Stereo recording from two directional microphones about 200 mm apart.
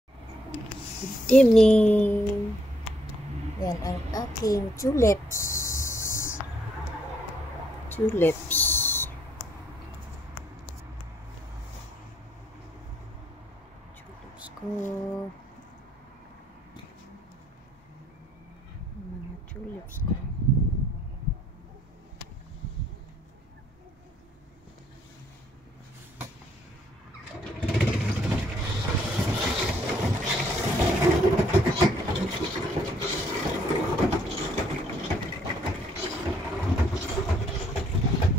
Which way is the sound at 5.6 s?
15° left (ahead or behind).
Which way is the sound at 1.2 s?
5° left (ahead or behind).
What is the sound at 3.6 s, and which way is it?
Speech, 20° left (ahead or behind).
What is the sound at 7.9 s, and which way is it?
Speech, 10° left (ahead or behind).